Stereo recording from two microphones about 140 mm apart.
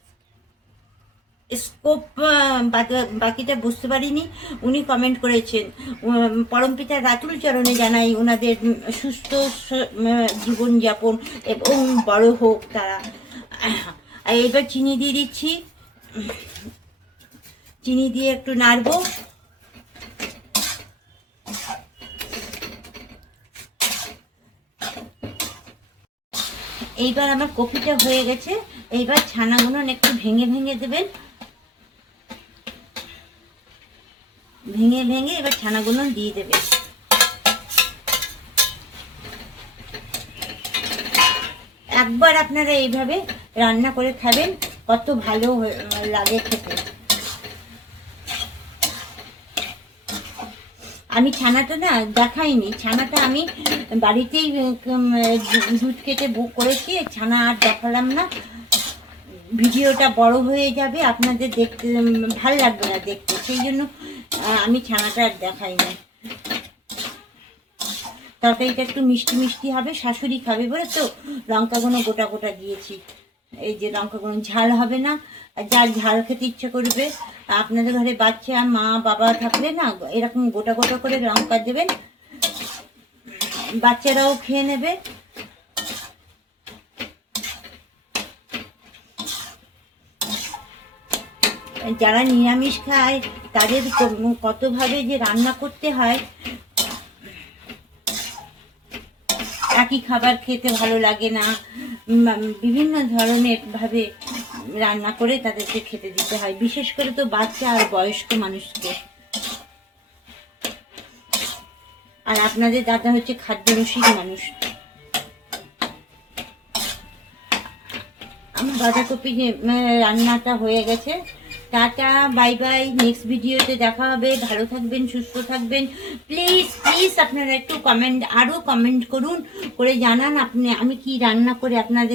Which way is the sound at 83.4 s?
40° right (ahead or behind).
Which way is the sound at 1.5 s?
35° left (ahead or behind).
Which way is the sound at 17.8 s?
35° left (ahead or behind).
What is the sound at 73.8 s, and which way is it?
Speech, 45° right (ahead or behind).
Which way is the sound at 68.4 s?
45° right (ahead or behind).